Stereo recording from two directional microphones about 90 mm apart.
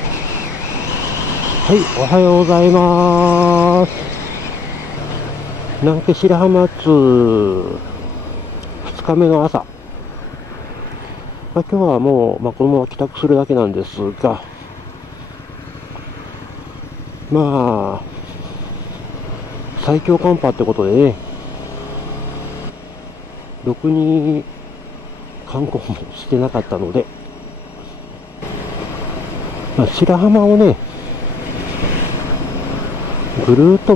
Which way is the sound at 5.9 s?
20° right (ahead or behind).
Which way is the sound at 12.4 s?
10° right (ahead or behind).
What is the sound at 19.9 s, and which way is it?
Speech, 10° right (ahead or behind).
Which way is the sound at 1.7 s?
10° right (ahead or behind).